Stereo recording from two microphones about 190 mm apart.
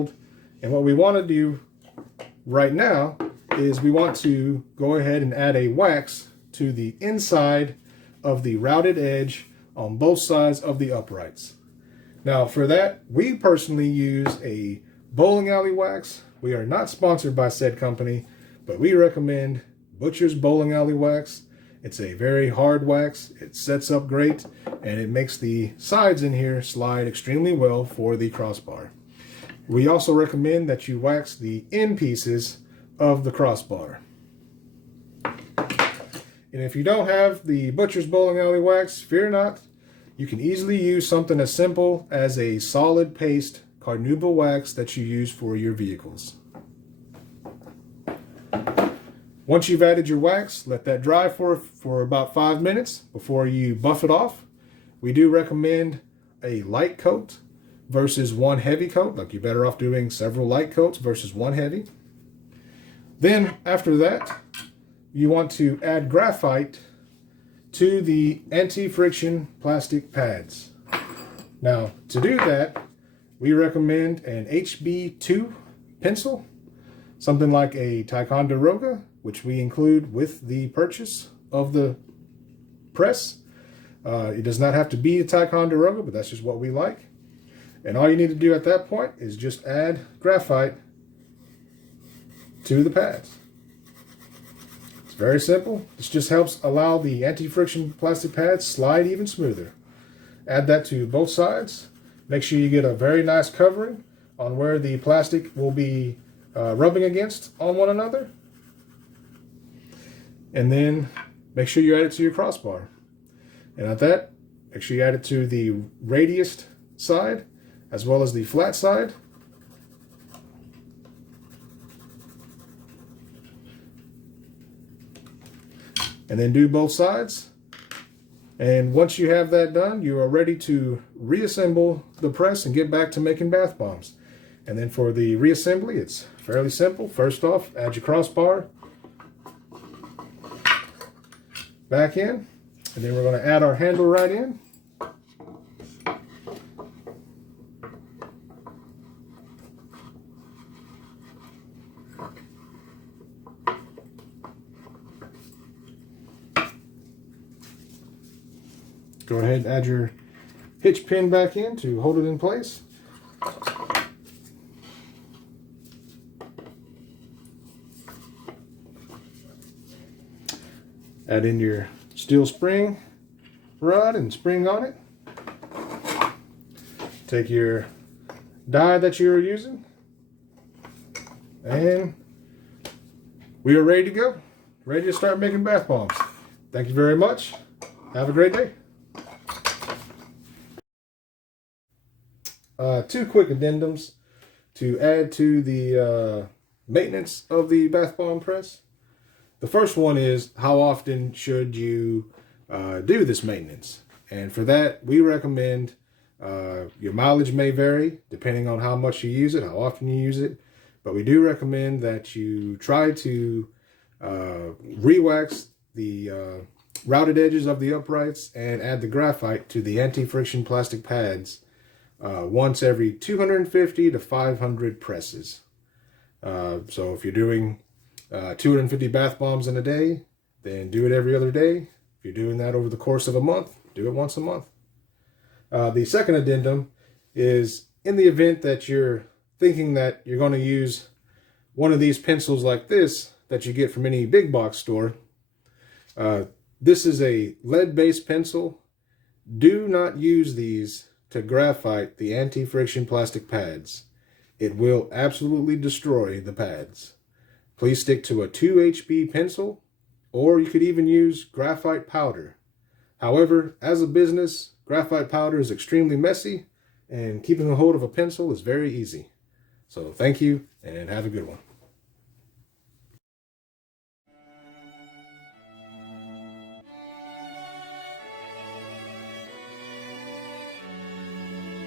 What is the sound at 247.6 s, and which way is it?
Speech, 50° left (ahead or behind).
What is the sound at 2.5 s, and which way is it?
Speech, 50° left (ahead or behind).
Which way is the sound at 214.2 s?
50° left (ahead or behind).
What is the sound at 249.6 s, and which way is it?
Speech, 50° left (ahead or behind).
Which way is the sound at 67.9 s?
50° left (ahead or behind).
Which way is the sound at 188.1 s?
50° left (ahead or behind).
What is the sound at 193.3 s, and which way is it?
Speech, 50° left (ahead or behind).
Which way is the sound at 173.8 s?
35° left (ahead or behind).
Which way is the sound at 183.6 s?
55° left (ahead or behind).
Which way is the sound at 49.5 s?
50° left (ahead or behind).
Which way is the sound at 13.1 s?
50° left (ahead or behind).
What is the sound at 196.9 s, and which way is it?
Speech, 50° left (ahead or behind).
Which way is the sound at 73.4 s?
50° left (ahead or behind).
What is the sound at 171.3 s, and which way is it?
Speech, 35° left (ahead or behind).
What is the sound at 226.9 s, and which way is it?
Speech, 50° left (ahead or behind).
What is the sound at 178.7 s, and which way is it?
A man's voice, 45° left (ahead or behind).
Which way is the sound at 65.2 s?
45° left (ahead or behind).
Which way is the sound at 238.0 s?
50° left (ahead or behind).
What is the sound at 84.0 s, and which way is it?
Speech, 50° left (ahead or behind).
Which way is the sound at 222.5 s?
50° left (ahead or behind).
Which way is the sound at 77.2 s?
50° left (ahead or behind).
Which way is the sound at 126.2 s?
50° left (ahead or behind).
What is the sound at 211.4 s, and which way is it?
Speech, 50° left (ahead or behind).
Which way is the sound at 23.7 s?
45° left (ahead or behind).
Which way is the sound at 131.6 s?
50° left (ahead or behind).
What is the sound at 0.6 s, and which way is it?
Speech, 45° left (ahead or behind).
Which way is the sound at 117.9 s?
45° left (ahead or behind).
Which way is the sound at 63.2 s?
50° left (ahead or behind).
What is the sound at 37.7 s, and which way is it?
Speech, 50° left (ahead or behind).